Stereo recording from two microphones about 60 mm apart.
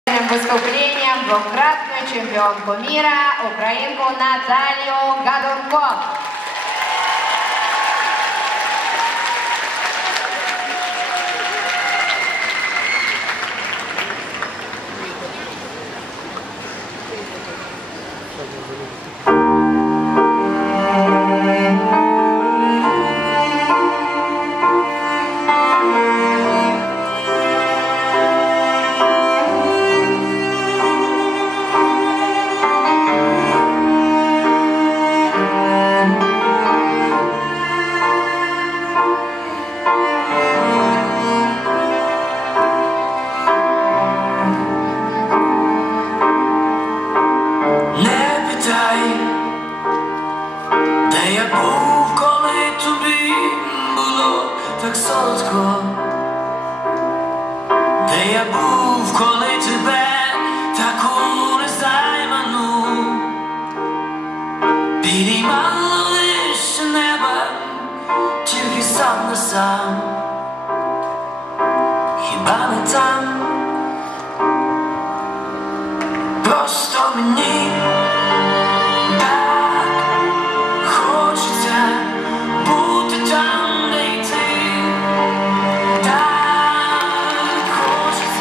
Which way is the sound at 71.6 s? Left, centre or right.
Centre.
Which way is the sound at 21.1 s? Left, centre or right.
Centre.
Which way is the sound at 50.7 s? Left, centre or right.
Centre.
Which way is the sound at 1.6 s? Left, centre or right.
Centre.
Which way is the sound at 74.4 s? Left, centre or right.
Centre.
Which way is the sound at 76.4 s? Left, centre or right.
Centre.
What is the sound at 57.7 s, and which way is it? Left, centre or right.
Music, centre.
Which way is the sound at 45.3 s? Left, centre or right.
Centre.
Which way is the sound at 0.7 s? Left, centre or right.
Centre.